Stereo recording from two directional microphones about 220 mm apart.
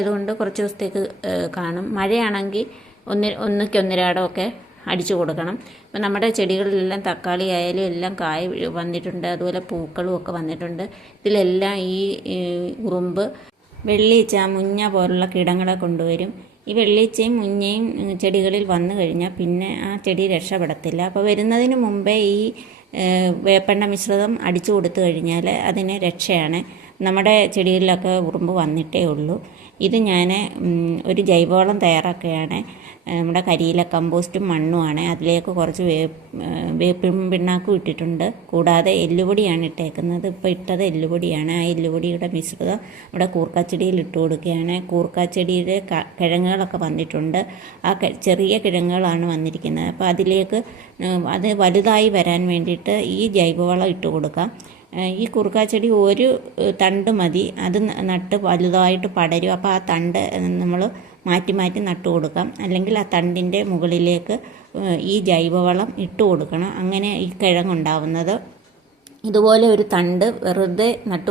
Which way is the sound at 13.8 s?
45° right (ahead or behind).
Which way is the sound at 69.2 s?
20° right (ahead or behind).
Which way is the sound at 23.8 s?
40° right (ahead or behind).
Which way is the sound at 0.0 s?
Centre (ahead or behind).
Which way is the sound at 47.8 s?
40° right (ahead or behind).